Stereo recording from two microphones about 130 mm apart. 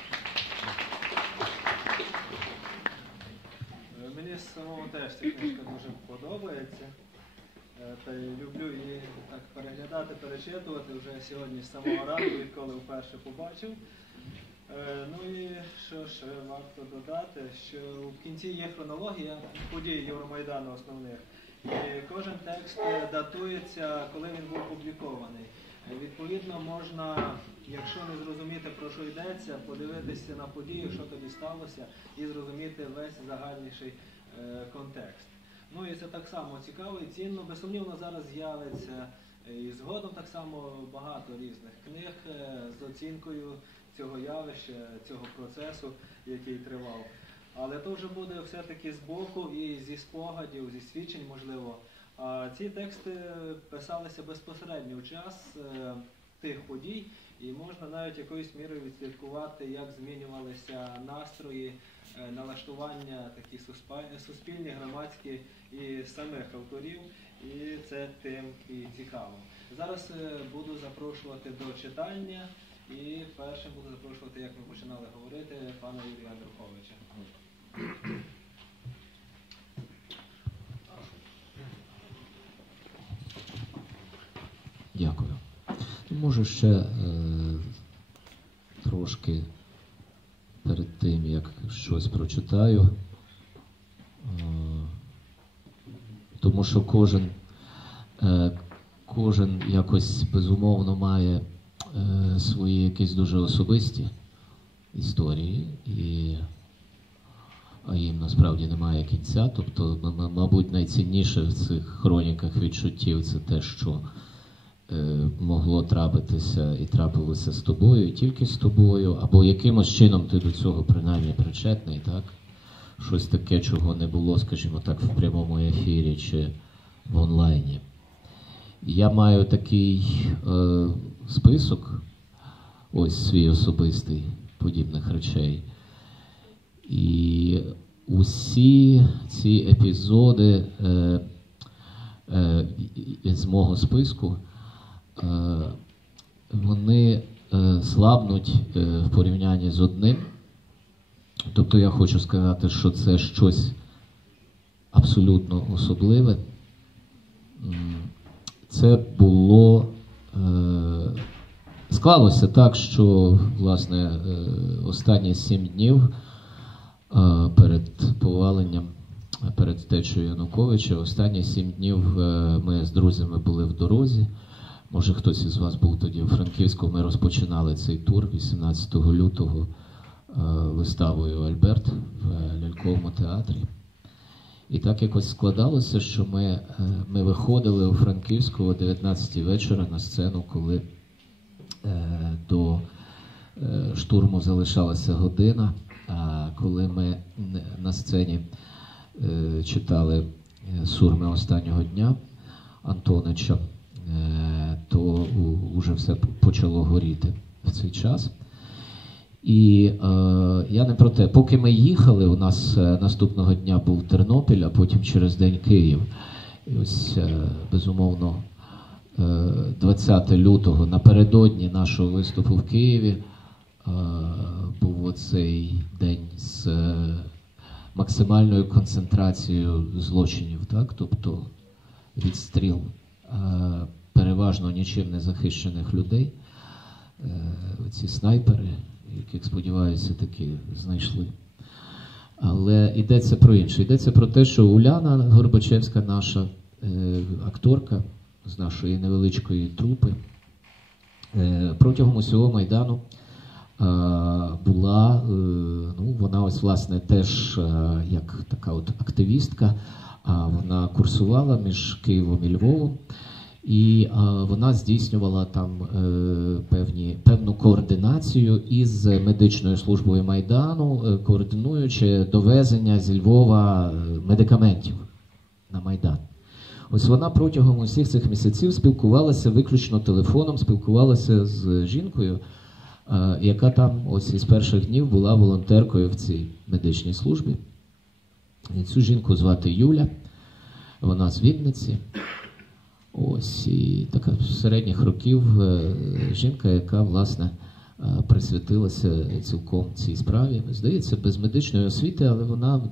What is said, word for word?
Мені самому теж ця книжка дуже подобається. Та й люблю її так переглядати, перечитувати вже сьогодні з самого ранку, відколи вперше побачив. Ну і що ж варто додати, що в кінці є хронологія подій Євромайдану основних. І кожен текст датується, коли він був опублікований. Відповідно, можна, якщо не зрозуміти, про що йдеться, подивитися на події, що тоді сталося, і зрозуміти весь загальніший контекст. Ну і це так само цікаво і цінно. Безсумнівно, зараз з'явиться і згодом так само багато різних книг з оцінкою цього явища, цього процесу, який тривав. Але то вже буде все-таки збоку і зі спогадів, зі свідчень, можливо. А ці тексти писалися безпосередньо в час тих подій, і можна навіть якоюсь мірою відслідкувати, як змінювалися настрої, налаштування такі суспільні, громадські і самих авторів, і це тим і цікаво. Зараз буду запрошувати до читання, і першим буду запрошувати, як ми починали говорити, пана Юрія Андруховича. Дякую. Може ще е, трошки перед тим, як щось прочитаю, е, тому що кожен, е, кожен якось безумовно має е, свої якісь дуже особисті історії, і, а їм насправді немає кінця. Тобто, мабуть, найцінніше в цих хроніках відчуттів це те, що могло трапитися і трапилося з тобою, і тільки з тобою, або якимось чином ти до цього принаймні причетний, так? Щось таке, чого не було, скажімо так, в прямому ефірі чи в онлайні. Я маю такий е, список, ось свій особистий, подібних речей. І усі ці епізоди е, е, з мого списку вони слабнуть в порівнянні з одним. Тобто я хочу сказати, що це щось абсолютно особливе. Це було... Склалося так, що, власне, останні сім днів перед поваленням, перед втечею Януковича, останні сім днів ми з друзями були в дорозі. Може, хтось із вас був тоді у Франківську, ми розпочинали цей тур вісімнадцятого лютого виставою «Альберт» в Ляльковому театрі. І так якось складалося, що ми, ми виходили у Франківську о дев'ятнадцятій вечора на сцену, коли е, до е, штурму залишалася година, а коли ми на сцені е, читали сурми останнього дня Антонича, е, то вже все почало горіти в цей час. І е, я не про те, поки ми їхали, у нас е, наступного дня був Тернопіль, а потім через день Київ. І ось, е, безумовно, е, двадцятого лютого, напередодні нашого виступу в Києві, е, був оцей день з е, максимальною концентрацією злочинів, так? Тобто відстріл е, переважно нічим не захищених людей, е, ці снайпери, яких, сподіваюся, таки знайшли. Але йдеться про інше. Йдеться про те, що Уляна Горбачевська, наша е, акторка з нашої невеличкої трупи, е, протягом усього Майдану е, була, е, ну, вона ось, власне, теж е, як така от активістка, а вона курсувала між Києвом і Львовом. І а, вона здійснювала там е, певні, певну координацію із медичною службою Майдану, е, координуючи довезення зі Львова медикаментів на Майдан. Ось вона протягом усіх цих місяців спілкувалася виключно телефоном, спілкувалася з жінкою, е, яка там ось із перших днів була волонтеркою в цій медичній службі. І цю жінку звати Юля, вона з Вінниці. Ось, і така середніх років жінка, яка, власне, присвятилася цілком цій справі. Здається, без медичної освіти, але вона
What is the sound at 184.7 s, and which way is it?
Speech, 5° right (ahead or behind).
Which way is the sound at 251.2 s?
20° right (ahead or behind).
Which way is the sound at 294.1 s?
25° right (ahead or behind).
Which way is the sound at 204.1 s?
10° right (ahead or behind).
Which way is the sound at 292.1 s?
10° right (ahead or behind).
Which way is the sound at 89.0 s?
10° right (ahead or behind).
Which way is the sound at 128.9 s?
10° right (ahead or behind).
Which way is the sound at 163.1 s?
5° right (ahead or behind).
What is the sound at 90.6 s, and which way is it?
Speech, 5° right (ahead or behind).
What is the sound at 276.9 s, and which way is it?
Speech, 20° right (ahead or behind).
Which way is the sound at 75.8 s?
20° right (ahead or behind).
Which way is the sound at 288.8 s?
20° right (ahead or behind).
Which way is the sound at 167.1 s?
5° right (ahead or behind).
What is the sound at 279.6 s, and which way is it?
Speech, 20° right (ahead or behind).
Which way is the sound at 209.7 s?
10° right (ahead or behind).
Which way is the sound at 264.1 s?
25° right (ahead or behind).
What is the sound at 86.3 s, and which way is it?
A man's voice, 10° right (ahead or behind).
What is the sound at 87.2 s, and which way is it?
Dog, 10° right (ahead or behind).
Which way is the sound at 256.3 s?
25° right (ahead or behind).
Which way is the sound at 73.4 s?
15° right (ahead or behind).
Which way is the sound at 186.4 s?
10° right (ahead or behind).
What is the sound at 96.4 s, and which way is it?
A man's voice, 5° right (ahead or behind).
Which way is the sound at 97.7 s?
5° right (ahead or behind).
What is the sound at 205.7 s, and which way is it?
A man's voice, 5° right (ahead or behind).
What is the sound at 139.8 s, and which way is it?
A man's voice, 5° right (ahead or behind).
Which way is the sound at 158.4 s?
5° right (ahead or behind).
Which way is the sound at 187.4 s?
15° left (ahead or behind).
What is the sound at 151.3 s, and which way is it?
Speech, 10° right (ahead or behind).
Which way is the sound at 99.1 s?
5° right (ahead or behind).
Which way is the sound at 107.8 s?
5° right (ahead or behind).